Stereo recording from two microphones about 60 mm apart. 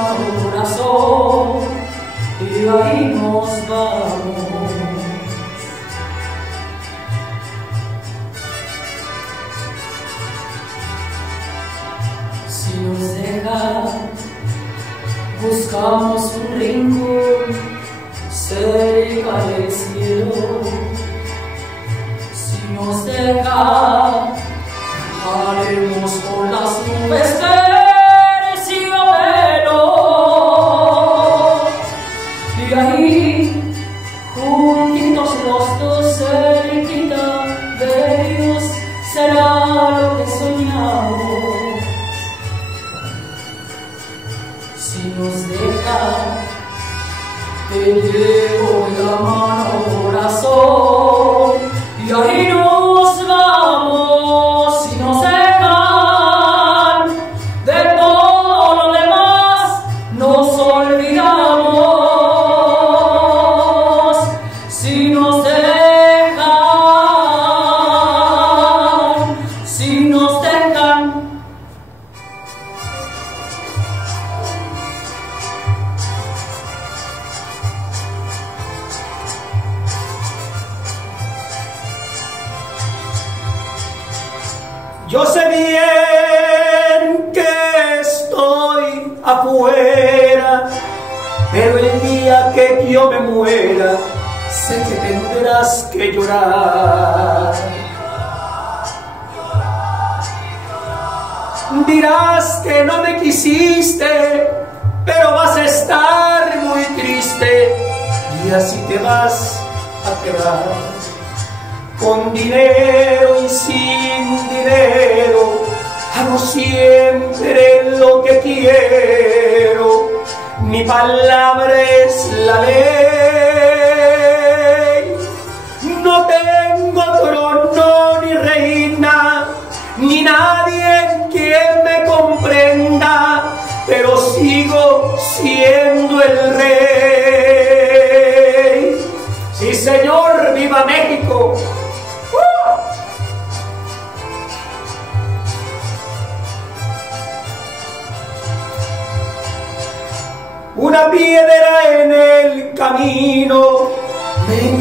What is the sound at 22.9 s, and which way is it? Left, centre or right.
Music, centre.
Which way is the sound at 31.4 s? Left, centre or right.
Centre.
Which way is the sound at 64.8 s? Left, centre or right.
Centre.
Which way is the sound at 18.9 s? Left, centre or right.
Centre.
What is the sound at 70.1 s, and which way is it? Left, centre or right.
Music, centre.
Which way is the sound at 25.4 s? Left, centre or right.
Centre.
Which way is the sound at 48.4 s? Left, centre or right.
Centre.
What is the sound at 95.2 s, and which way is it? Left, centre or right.
A woman's voice, centre.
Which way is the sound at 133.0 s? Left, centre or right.
Centre.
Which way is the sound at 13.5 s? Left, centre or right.
Centre.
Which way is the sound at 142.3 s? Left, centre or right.
Centre.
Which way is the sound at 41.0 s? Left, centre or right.
Centre.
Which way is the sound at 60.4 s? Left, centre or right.
Centre.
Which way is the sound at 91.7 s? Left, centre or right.
Centre.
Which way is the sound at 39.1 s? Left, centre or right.
Centre.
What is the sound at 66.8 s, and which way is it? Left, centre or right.
Music, centre.